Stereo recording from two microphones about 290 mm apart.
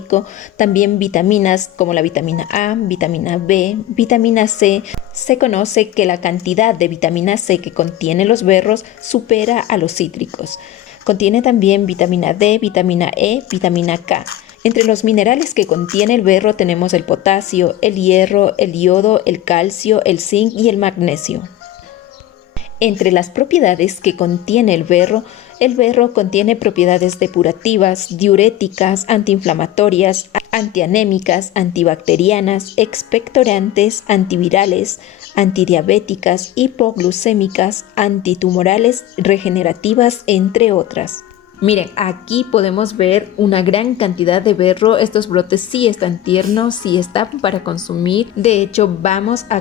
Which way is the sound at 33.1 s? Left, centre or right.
Left.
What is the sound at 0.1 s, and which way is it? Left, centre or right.
A woman's voice, left.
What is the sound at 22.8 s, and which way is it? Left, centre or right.
Speech, left.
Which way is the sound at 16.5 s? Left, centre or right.
Left.